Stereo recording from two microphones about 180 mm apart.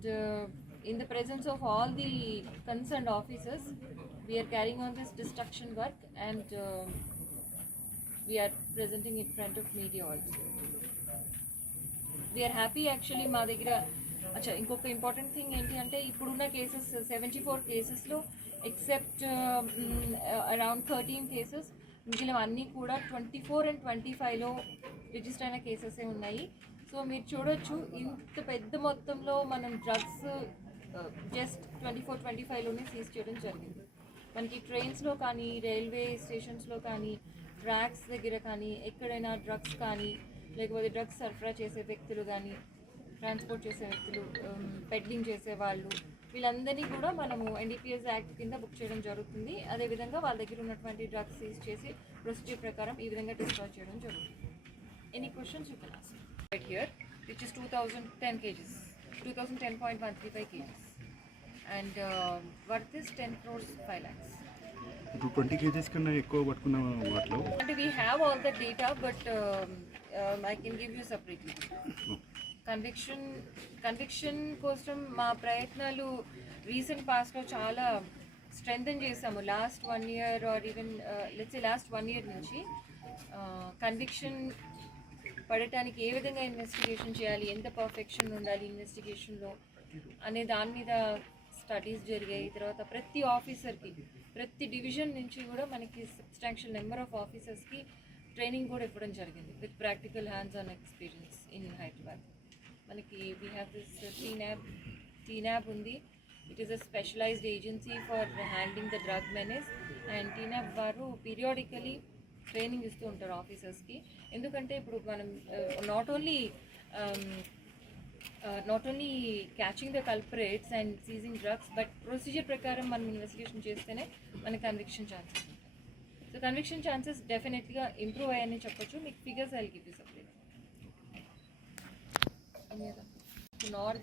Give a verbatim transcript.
Uh, in the presence of all the concerned officers, we are carrying on this destruction work, and uh, we are presenting in front of media also. We are happy actually. మా దగ్గర అచ్చా ఇంకొక important thing ఏంటి అంటే ఇప్పుడున్న cases seventy four కేసెస్లో except around thirteen cases మిగిలిన అన్నీ కూడా ట్వంటీ ఫోర్ అండ్ ట్వంటీ ఫైవ్లో రిజిస్టర్ అయిన కేసెసే ఉన్నాయి. సో మీరు చూడొచ్చు ఇంత పెద్ద మొత్తంలో మనం drugs just twenty four twenty ఫైవ్లోనే seize చేయడం జరిగింది. మనకి ట్రైన్స్లో కానీ రైల్వే స్టేషన్స్లో కానీ ట్రాక్స్ దగ్గర కానీ ఎక్కడైనా డ్రగ్స్ కానీ లేకపోతే డ్రగ్స్ సరఫరా చేసే వ్యక్తులు కానీ ట్రాన్స్పోర్ట్ చేసే వ్యక్తులు పెడ్లింగ్ చేసే వాళ్ళు వీళ్ళందరినీ కూడా మనము ఎన్డీపీఎస్ యాక్ట్ కింద బుక్ చేయడం జరుగుతుంది. అదేవిధంగా వాళ్ళ దగ్గర ఉన్నటువంటి డ్రగ్స్ సీజ్ చేసి ప్రొసీజర్ ప్రకారం ఈ విధంగా డిస్ట్రాయ్ చేయడం జరుగుతుంది. Any questions you can ask right here, which is two thousand ten kgs, two thousand ten point one three five kgs, and uh, worth is ten crores five lakhs. twenty kgs kanna ekko pattukuna vaatlo and we have all the data, but um, um, I can give you separately. oh. conviction conviction kosam ma prayatnalu recent past lo chaala strengthen chesamu. last one year or even uh, let's say last one year nunchi uh, conviction పడటానికి ఏ విధంగా investigation చేయాలి, ఎంత perfection ఉండాలి ఇన్వెస్టిగేషన్లో అనే దాని మీద studies జరిగాయి. తర్వాత ప్రతి ఆఫీసర్కి ప్రతి డివిజన్ నుంచి కూడా మనకి సబ్స్టాన్షియల్ నెంబర్ ఆఫ్ ఆఫీసర్స్కి ట్రైనింగ్ కూడా ఇవ్వడం జరిగింది with practical hands on experience in Hyderabad. మనకి వీ హ్యావ్ దిస్ టీనాబ్ టీనాబ్ ఉంది. It is a specialised agency for handling the drug menace, and టీనాబ్ వారు పీరియాడికలీ ట్రైనింగ్ ఇస్తూ ఉంటారు ఆఫీసర్స్కి. ఎందుకంటే ఇప్పుడు మనం not only not only catching the culprits and seizing drugs, but procedure ప్రకారం మనం ఇన్వెస్టిగేషన్ చేస్తేనే మన కన్విక్షన్ ఛాన్సెస్ ఉంటాయి. సో కన్విక్షన్ ఛాన్సెస్ డెఫినెట్గా ఇంప్రూవ్ అయ్యాయని చెప్పొచ్చు. మీకు figures I will give you separate. North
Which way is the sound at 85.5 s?
10° left (ahead or behind).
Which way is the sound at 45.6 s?
25° left (ahead or behind).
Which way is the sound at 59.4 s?
10° left (ahead or behind).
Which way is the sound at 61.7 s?
15° left (ahead or behind).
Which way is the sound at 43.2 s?
25° left (ahead or behind).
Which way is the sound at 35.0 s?
30° left (ahead or behind).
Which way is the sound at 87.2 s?
Centre (ahead or behind).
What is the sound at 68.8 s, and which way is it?
A woman's voice, 10° left (ahead or behind).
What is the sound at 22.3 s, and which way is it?
A woman's voice, 30° left (ahead or behind).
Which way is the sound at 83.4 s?
10° left (ahead or behind).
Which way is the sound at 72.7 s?
10° left (ahead or behind).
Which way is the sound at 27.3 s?
25° left (ahead or behind).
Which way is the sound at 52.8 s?
25° left (ahead or behind).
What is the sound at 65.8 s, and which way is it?
A woman's voice, 35° left (ahead or behind).